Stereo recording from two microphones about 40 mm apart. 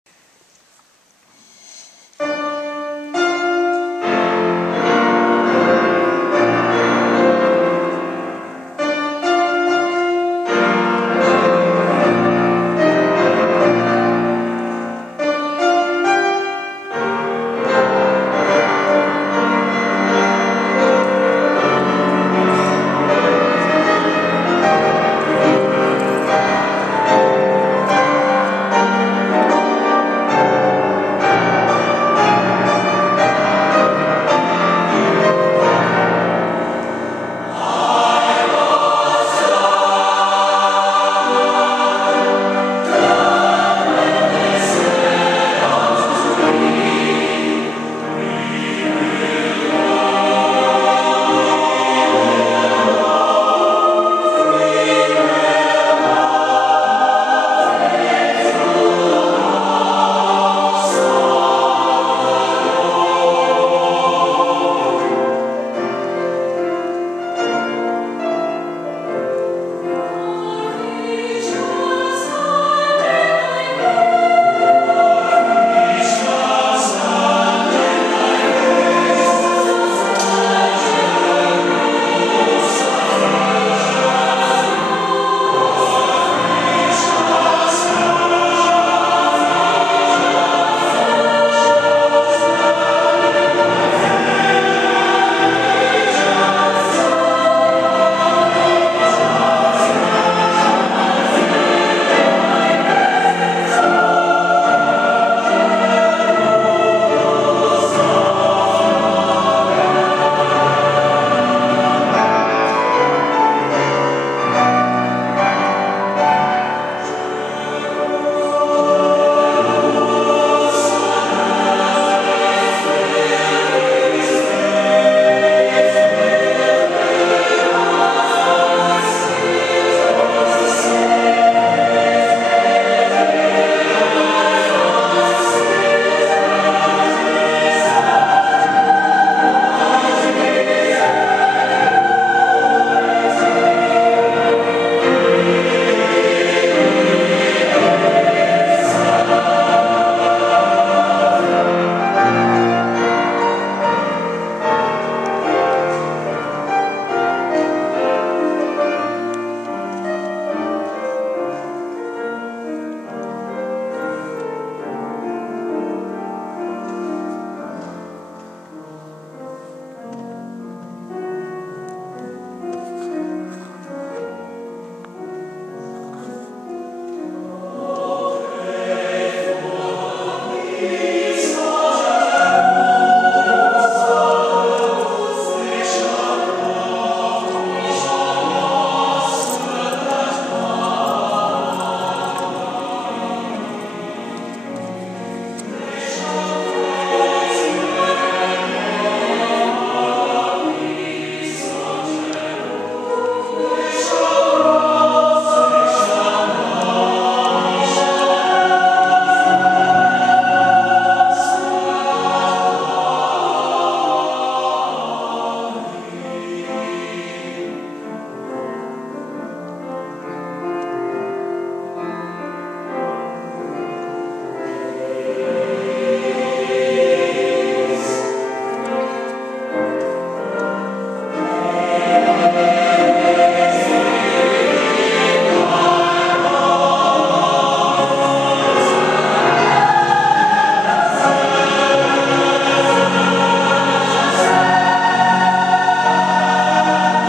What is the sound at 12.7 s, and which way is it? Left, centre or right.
Music, centre.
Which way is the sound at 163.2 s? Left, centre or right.
Centre.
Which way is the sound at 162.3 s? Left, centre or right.
Centre.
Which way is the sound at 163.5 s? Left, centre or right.
Centre.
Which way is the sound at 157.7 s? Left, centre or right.
Centre.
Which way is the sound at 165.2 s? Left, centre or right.
Left.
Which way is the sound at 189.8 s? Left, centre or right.
Centre.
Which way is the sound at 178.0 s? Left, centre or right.
Centre.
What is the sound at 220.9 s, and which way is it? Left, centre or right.
Music, centre.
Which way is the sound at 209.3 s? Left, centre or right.
Centre.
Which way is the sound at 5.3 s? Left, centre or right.
Centre.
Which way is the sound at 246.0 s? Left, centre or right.
Centre.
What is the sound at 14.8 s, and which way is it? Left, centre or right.
Music, centre.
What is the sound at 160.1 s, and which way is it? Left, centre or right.
Music, centre.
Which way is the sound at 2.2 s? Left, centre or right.
Centre.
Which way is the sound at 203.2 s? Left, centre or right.
Centre.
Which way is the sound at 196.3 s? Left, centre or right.
Centre.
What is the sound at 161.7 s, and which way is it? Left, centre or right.
Music, centre.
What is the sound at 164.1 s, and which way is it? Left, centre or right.
Music, centre.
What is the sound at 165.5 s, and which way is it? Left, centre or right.
Music, centre.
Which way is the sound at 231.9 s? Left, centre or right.
Centre.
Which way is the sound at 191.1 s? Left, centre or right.
Centre.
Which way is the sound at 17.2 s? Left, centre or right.
Centre.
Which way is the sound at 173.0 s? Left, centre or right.
Centre.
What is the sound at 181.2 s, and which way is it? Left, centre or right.
Music, centre.